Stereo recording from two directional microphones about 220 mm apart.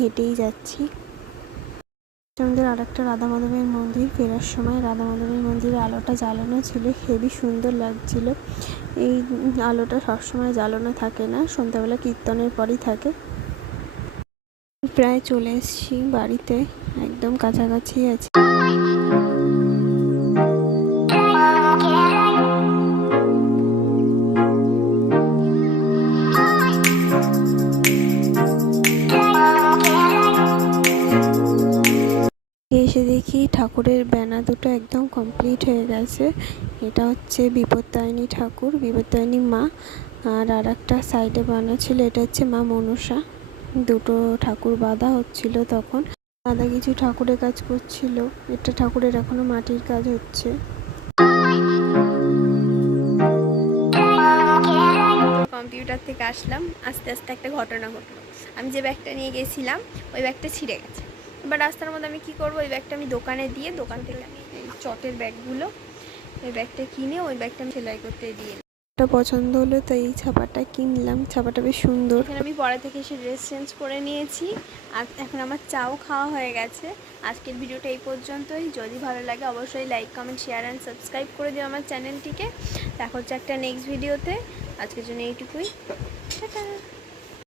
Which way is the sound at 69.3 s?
45° right (ahead or behind).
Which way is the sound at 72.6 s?
Centre (ahead or behind).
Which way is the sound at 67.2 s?
5° right (ahead or behind).